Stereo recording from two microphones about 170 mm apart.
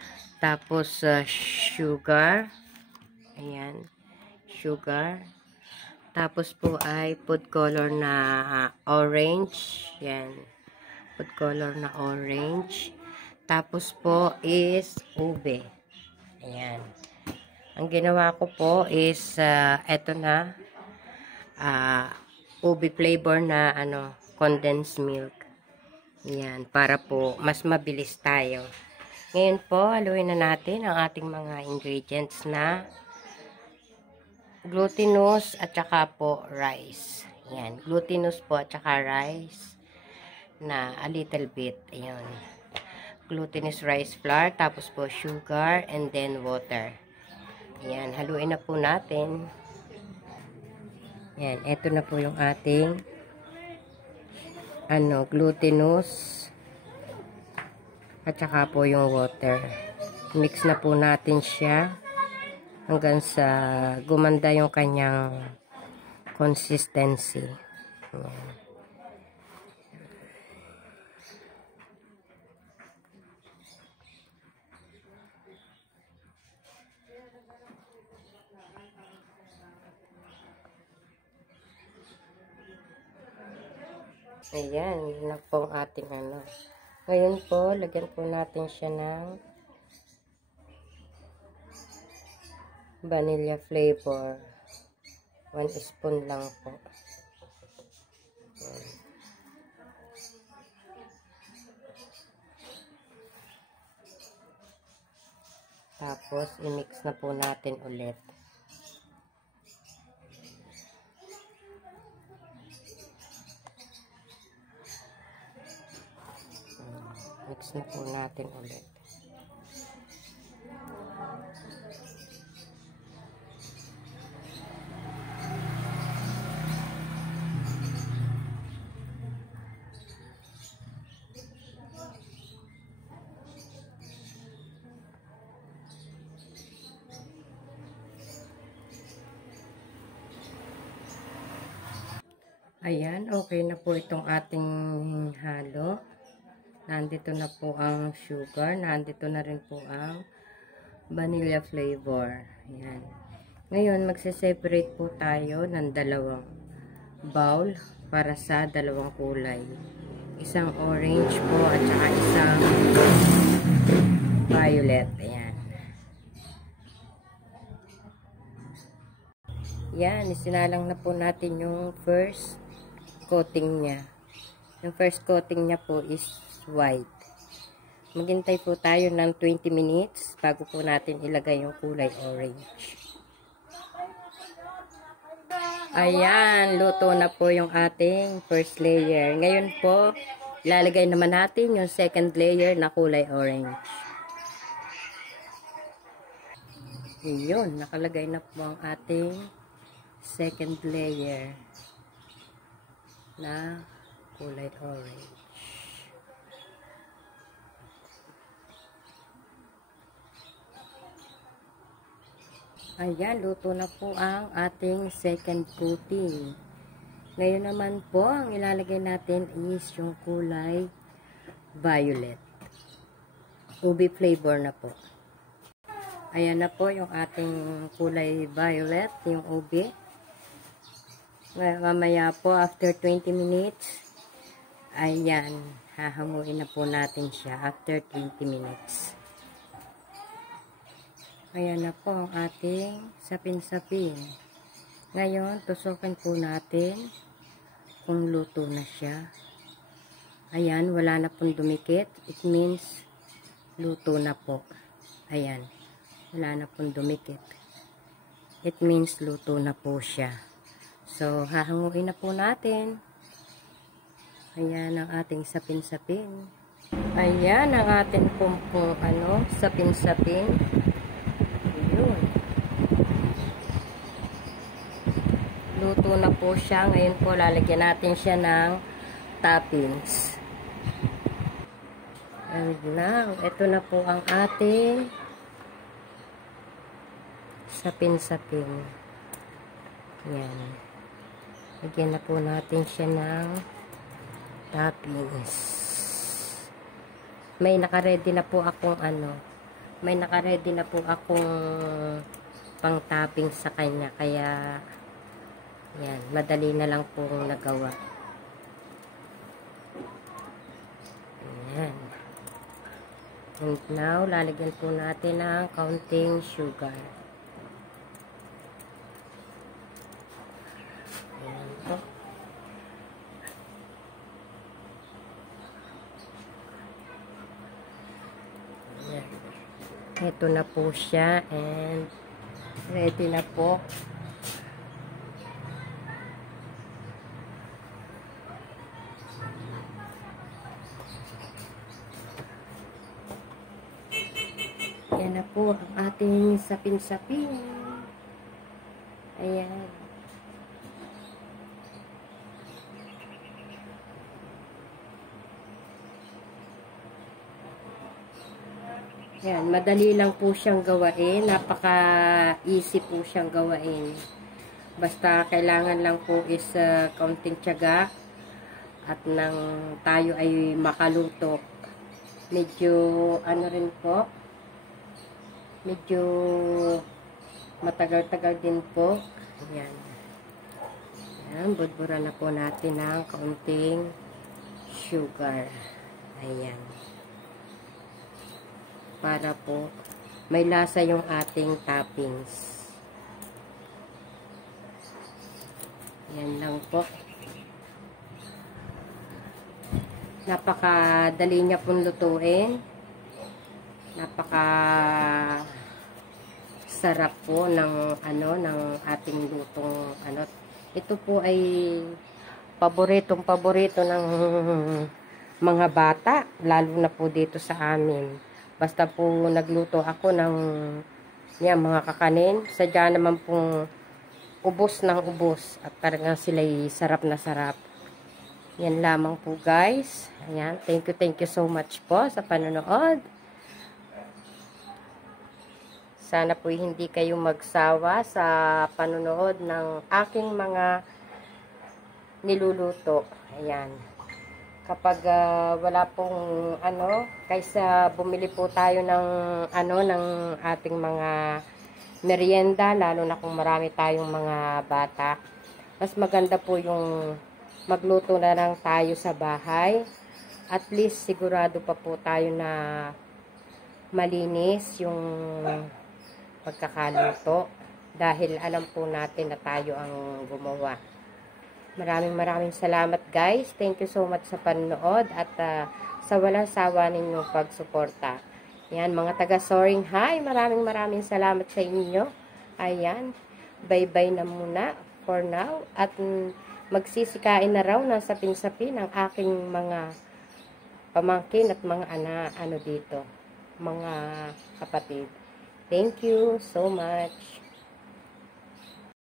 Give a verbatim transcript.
Tapos, uh, sugar. Ayan. Sugar. Tapos po ay food color na uh, orange. Ayan. Food color na orange. Tapos po is ube. Ayan. Ang ginawa ko po is uh, eto na uh, ube flavor na ano, condensed milk. Ayan. Para po mas mabilis tayo. Ngayon po, haluin na natin ang ating mga ingredients na glutinous at saka po rice. Ayan, glutinous po at saka rice na a little bit. Ayan. Glutinous rice flour, tapos po sugar, and then water. Ayan, haluin na po natin. Ayan, eto na po yung ating ano, glutinous at saka po yung water. Mix na po natin siya hanggang sa gumanda yung kanyang consistency. Ayan. Ayan, yun na po ang ating ano. Ngayon po, lagyan po natin siya ng vanilla flavor. One spoon lang po. Tapos, i-mix na po natin ulit. Mix na po natin ulit. Ayan, okay na po itong ating halo. Nandito na po ang sugar. Nandito na rin po ang vanilla flavor. Ayan. Ngayon, magse-separate po tayo ng dalawang bowl para sa dalawang kulay. Isang orange po at saka isang violet. Ayan. Yan, isinalang na po natin yung first coating niya. Yung first coating niya po is white. Maghintay po tayo ng twenty minutes bago po natin ilagay yung kulay orange. Ayan, luto na po yung ating first layer. Ngayon po, ilalagay naman natin yung second layer na kulay orange. Iyon, nakalagay na po ang ating second layer na kulay orange. Ayan, luto na po ang ating second coating. Ngayon naman po, ang ilalagay natin is yung kulay violet. Ube flavor na po. Ayan na po yung ating kulay violet, yung ube. Mamaya po, after twenty minutes, ayan, hahanguin na po natin siya after twenty minutes. Ayan na po ang ating sapin-sapin. Ngayon, tusukin po natin kung luto na siya. Ayan, wala na pong dumikit. It means, luto na po. Ayan, wala na pong dumikit. It means, luto na po siya. So, hahanguin na po natin. Ayan ang ating sapin-sapin. Ayan ang ating pong, pong ano, sapin-sapin. Ayun. Luto na po siya. Ngayon po lalagyan natin siya ng toppings. And now, ito na po ang ating sapin-sapin. Yan. Lagyan na po natin siya ng toppings. May naka-ready na po akong ano, may naka-ready na po akong pang toppings sa kanya. Kaya, yan, madali na lang pong nagawa. Ayan. And now, lalagyan po natin ng kaunting sugar. Ayan po. Ayan. Ito na po siya and ready na po. Yan na po ang ating sapin-sapin. Ayan. Ayan, madali lang po siyang gawain. Napaka-easy po siyang gawain. Basta kailangan lang po is uh, kaunting tiyaga at nang tayo ay makaluto. Medyo ano rin po, medyo matagal-tagal din po. Ayan. Ayan, budburan na po natin ng kaunting sugar. Ayan. Para po may lasa yung ating toppings. Ayan lang po. Napakadali niya pong lutuin. Napaka sarap po ng ano ng ating lutong ano. Ito po ay paboritong paborito ng mga bata, lalo na po dito sa amin. Basta po nagluto ako ng yan, mga kakanin, sadya naman pong ubos ng ubos at talagang sila'y sarap na sarap. Yan lamang po guys. Ayan, thank you, thank you so much po sa panonood. Sana po hindi kayo magsawa sa panonood ng aking mga niluluto. Ayan. Kapag uh, wala pong ano, kaysa bumili po tayo ng ano ng ating mga merienda, lalo na kung marami tayong mga bata. Mas maganda po yung magluto na lang tayo sa bahay. At least sigurado pa po tayo na malinis yung pagkakaluto dahil alam po natin na tayo ang gumawa. Maraming maraming salamat guys. Thank you so much sa panonood at uh, sa walang sawa ninyong pagsuporta. Yan mga taga Soaring High, maraming maraming salamat sa inyo. Ayan, bye bye na muna for now at mm, magsisikain na raw ng sapin-sapin ang aking mga pamangkin at mga ana, ano dito, mga kapatid. Thank you so much.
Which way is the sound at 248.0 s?
90° left.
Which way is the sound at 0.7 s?
5° left (ahead or behind).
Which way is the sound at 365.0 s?
65° left (ahead or behind).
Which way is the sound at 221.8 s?
70° left (ahead or behind).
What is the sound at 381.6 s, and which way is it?
Speech, 55° left (ahead or behind).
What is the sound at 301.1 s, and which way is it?
A woman's voice, 75° left (ahead or behind).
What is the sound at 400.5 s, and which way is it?
Speech, 55° left (ahead or behind).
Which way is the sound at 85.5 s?
20° right (ahead or behind).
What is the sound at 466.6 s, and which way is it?
A woman's voice, 10° left (ahead or behind).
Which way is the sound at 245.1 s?
90° left.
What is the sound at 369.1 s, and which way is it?
A woman's voice, 60° left (ahead or behind).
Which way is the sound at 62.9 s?
65° left (ahead or behind).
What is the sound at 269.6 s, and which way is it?
Speech, 60° left (ahead or behind).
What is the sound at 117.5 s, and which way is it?
Speech, 25° right (ahead or behind).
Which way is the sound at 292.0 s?
65° left (ahead or behind).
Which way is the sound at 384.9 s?
55° left (ahead or behind).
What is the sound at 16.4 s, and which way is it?
Speech, 30° right (ahead or behind).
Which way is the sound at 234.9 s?
90° left.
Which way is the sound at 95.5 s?
20° right (ahead or behind).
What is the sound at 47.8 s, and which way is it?
A woman's voice, centre (ahead or behind).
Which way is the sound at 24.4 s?
5° left (ahead or behind).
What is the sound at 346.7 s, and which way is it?
Speech, 60° left (ahead or behind).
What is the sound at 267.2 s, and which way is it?
Speech, 80° left.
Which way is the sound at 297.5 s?
70° left (ahead or behind).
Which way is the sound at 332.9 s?
55° left (ahead or behind).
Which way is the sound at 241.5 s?
65° left (ahead or behind).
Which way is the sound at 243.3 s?
80° left.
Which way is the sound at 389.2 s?
50° left (ahead or behind).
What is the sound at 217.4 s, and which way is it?
Speech, 85° left.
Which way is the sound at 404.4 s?
55° left (ahead or behind).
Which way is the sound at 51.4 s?
65° left (ahead or behind).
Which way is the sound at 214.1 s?
90° left.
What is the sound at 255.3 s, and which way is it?
Speech, 90° left.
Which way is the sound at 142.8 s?
65° left (ahead or behind).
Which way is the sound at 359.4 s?
55° left (ahead or behind).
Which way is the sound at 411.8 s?
25° left (ahead or behind).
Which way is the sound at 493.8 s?
5° left (ahead or behind).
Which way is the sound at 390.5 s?
55° left (ahead or behind).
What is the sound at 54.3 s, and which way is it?
Speech, 65° left (ahead or behind).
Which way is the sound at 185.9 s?
70° left (ahead or behind).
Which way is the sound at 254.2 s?
80° left.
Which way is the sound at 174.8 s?
90° left.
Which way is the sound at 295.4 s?
65° left (ahead or behind).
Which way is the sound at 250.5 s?
90° left.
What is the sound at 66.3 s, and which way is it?
Speech, 75° left (ahead or behind).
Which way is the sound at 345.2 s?
65° left (ahead or behind).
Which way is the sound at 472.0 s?
5° left (ahead or behind).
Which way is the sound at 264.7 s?
80° left.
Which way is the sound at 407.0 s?
50° left (ahead or behind).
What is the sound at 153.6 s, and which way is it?
Speech, 65° left (ahead or behind).